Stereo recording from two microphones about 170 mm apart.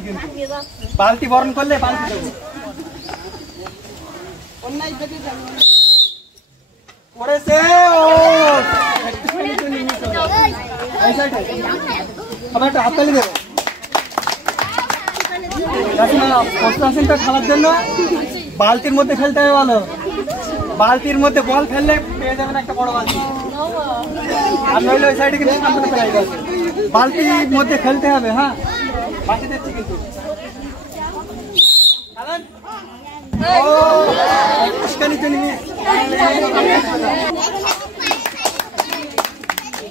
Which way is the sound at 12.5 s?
25° left (ahead or behind).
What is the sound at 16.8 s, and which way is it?
Speech, 10° left (ahead or behind).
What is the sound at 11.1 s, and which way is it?
Speech, 25° left (ahead or behind).